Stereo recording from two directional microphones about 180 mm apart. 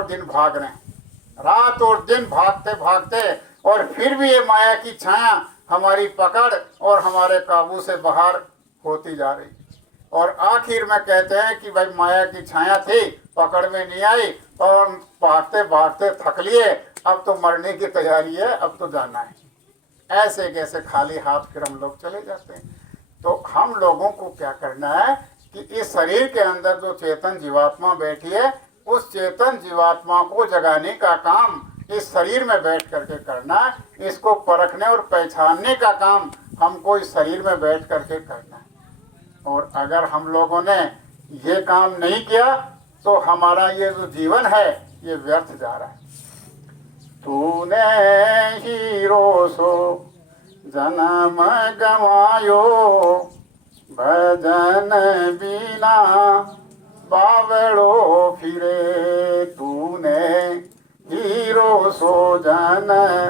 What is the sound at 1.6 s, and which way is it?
Speech, 20° right (ahead or behind).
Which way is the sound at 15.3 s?
20° right (ahead or behind).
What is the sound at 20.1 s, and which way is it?
Speech, 20° right (ahead or behind).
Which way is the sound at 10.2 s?
20° right (ahead or behind).